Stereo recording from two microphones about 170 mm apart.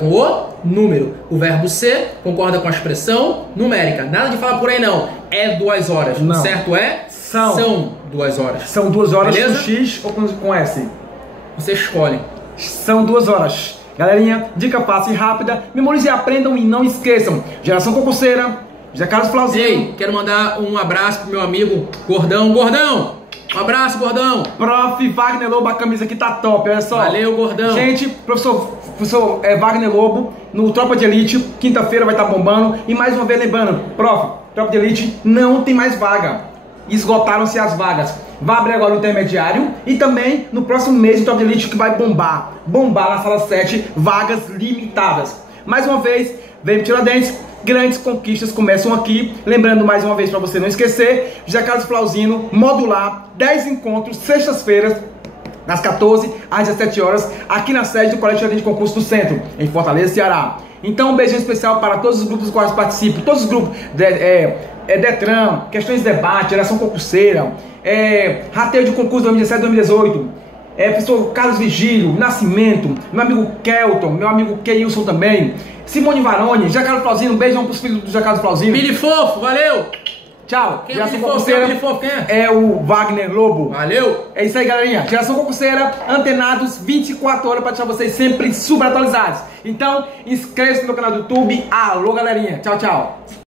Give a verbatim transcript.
o número. O verbo ser concorda com a expressão numérica. Nada de falar por aí não. É duas horas. Não. Certo é? São. São duas horas. São duas horas. Beleza? Com X ou com, com S? Você escolhe. São duas horas. Galerinha, dica fácil e rápida. Memorize, aprendam e não esqueçam. Geração Concurseira, José Carlos Flauzinho. Ei, quero mandar um abraço pro meu amigo Gordão. Gordão! Um abraço, Gordão. Prof. Wagner Lobo, a camisa aqui tá top, olha só. Valeu, Gordão. Gente, professor, professor é, Wagner Lobo, no Tropa de Elite, quinta-feira vai estar tá bombando. E mais uma vez lembrando, prof, Tropa de Elite não tem mais vaga. Esgotaram-se as vagas. Vai abrir agora o intermediário e também no próximo mês o Tropa de Elite que vai bombar. Bombar na sala sete, vagas limitadas. Mais uma vez, vem pro Tiradentes. Grandes conquistas começam aqui. Lembrando mais uma vez para você não esquecer, José Carlos Flauzino, modular, dez encontros, sextas-feiras, das quatorze às dezessete horas, aqui na sede do Colégio de Concurso do Centro, em Fortaleza, Ceará. Então um beijinho especial para todos os grupos dos quais participo, todos os grupos, de, é, é, Detran, Questões de Debate, Geração Concurseira, é, Rateio de Concurso dois mil e dezessete dois mil e dezoito, é, professor Carlos Vigílio, Nascimento, meu amigo Kelton, meu amigo Keilson também, Simone Varone, José Carlos Flauzino, um beijão pros filhos do José Carlos Flauzino. Billy Fofo, valeu! Tchau. Quem Geração é Concurseira? Quem é, Fofo, quem é? É o Wagner Lobo. Valeu! É isso aí, galerinha. Geração Concurseira, antenados vinte e quatro horas para deixar vocês sempre super atualizados. Então, inscreva-se no meu canal do YouTube. Alô, galerinha. Tchau, tchau.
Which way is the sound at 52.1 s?
5° right (ahead or behind).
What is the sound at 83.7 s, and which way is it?
Speech, 15° left (ahead or behind).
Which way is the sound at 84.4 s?
10° right (ahead or behind).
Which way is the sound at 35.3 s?
Centre (ahead or behind).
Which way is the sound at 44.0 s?
5° right (ahead or behind).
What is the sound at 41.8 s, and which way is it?
Speech, 5° right (ahead or behind).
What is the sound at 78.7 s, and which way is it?
Speech, 15° left (ahead or behind).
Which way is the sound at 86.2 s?
65° right (ahead or behind).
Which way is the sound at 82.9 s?
5° right (ahead or behind).